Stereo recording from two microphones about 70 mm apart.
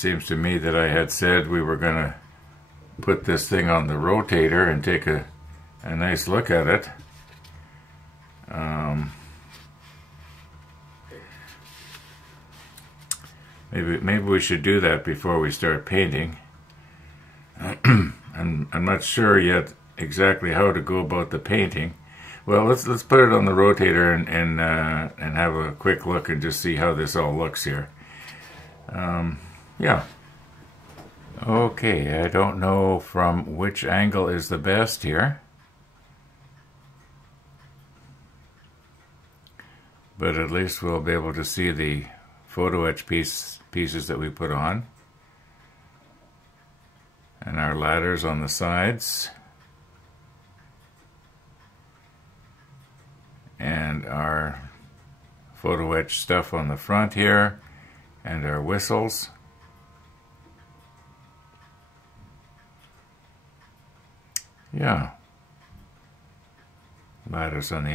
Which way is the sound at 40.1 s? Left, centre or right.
Left.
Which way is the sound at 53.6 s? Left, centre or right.
Left.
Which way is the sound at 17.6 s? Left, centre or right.
Left.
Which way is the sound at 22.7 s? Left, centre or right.
Left.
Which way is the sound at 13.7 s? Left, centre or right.
Left.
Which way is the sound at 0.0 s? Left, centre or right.
Left.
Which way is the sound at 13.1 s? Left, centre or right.
Left.